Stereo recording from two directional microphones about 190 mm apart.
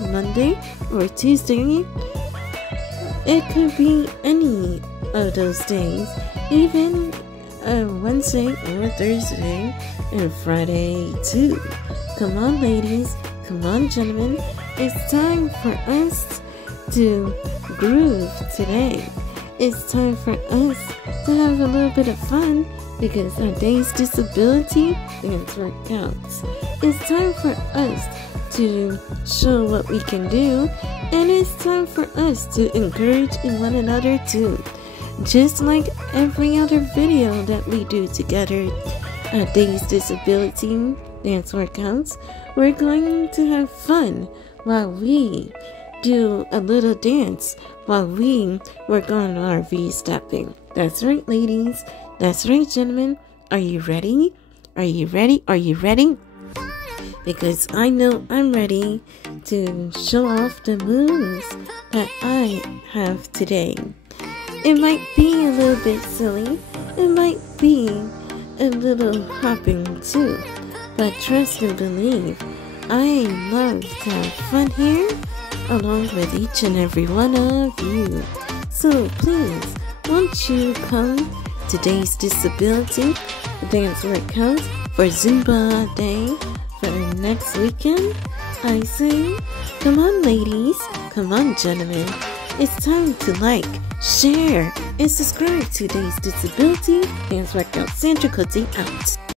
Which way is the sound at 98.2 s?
35° left (ahead or behind).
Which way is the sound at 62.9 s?
35° left (ahead or behind).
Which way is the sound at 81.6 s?
40° left (ahead or behind).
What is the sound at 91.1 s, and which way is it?
Speech, 35° left (ahead or behind).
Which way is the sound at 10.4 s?
30° left (ahead or behind).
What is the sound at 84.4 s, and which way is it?
Speech, 40° left (ahead or behind).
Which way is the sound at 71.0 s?
30° left (ahead or behind).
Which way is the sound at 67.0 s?
35° left (ahead or behind).